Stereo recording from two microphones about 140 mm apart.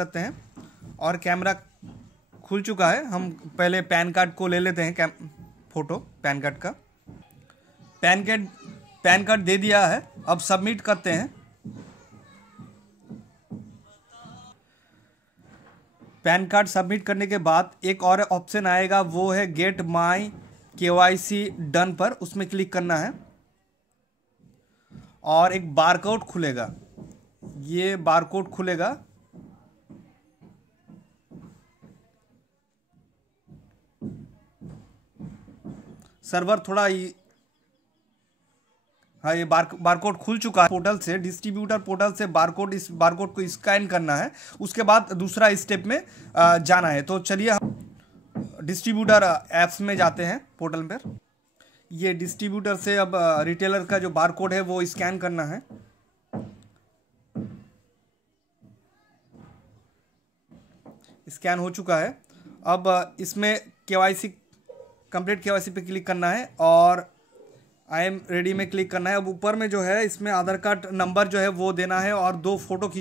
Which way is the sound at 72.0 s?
5° left (ahead or behind).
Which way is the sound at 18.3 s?
5° left (ahead or behind).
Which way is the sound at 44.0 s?
25° left (ahead or behind).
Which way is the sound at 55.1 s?
20° left (ahead or behind).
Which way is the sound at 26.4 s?
10° left (ahead or behind).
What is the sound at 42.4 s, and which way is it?
Speech, 20° left (ahead or behind).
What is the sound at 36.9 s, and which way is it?
Speech, 5° left (ahead or behind).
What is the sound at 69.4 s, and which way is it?
A man's voice, 15° left (ahead or behind).